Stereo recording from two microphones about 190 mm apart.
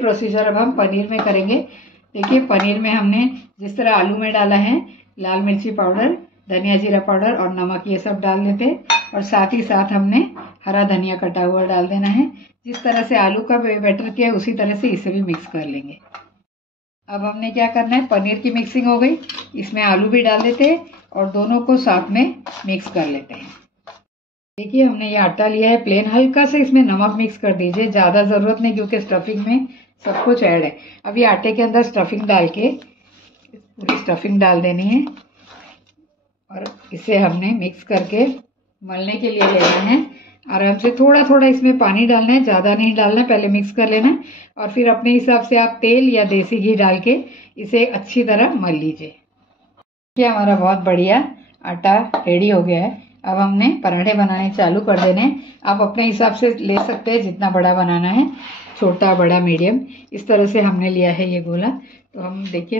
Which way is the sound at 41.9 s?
40° left (ahead or behind).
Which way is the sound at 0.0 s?
35° left (ahead or behind).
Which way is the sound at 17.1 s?
55° left (ahead or behind).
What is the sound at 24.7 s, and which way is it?
Speech, 40° left (ahead or behind).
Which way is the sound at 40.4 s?
50° left (ahead or behind).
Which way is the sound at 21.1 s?
50° left (ahead or behind).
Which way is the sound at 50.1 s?
15° left (ahead or behind).